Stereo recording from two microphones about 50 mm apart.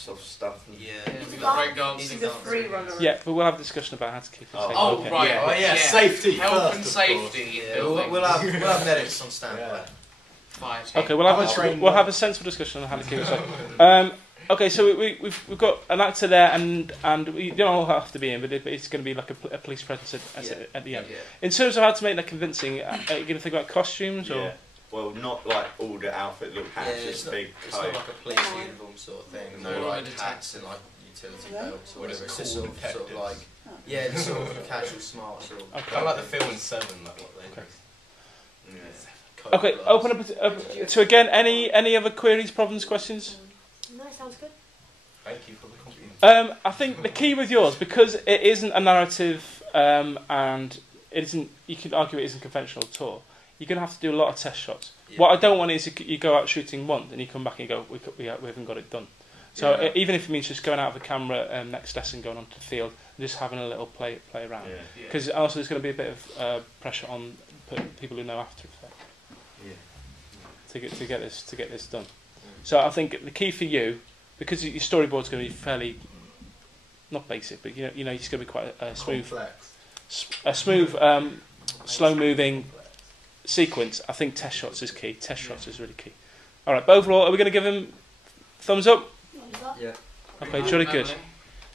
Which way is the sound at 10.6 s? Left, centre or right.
Centre.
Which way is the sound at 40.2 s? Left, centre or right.
Left.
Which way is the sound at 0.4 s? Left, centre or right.
Centre.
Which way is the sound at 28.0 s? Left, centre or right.
Centre.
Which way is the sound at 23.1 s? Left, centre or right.
Centre.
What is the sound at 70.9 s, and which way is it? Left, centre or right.
Speech, centre.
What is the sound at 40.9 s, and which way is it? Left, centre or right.
Speech, left.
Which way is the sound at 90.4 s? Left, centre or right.
Centre.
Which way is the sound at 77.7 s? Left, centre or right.
Centre.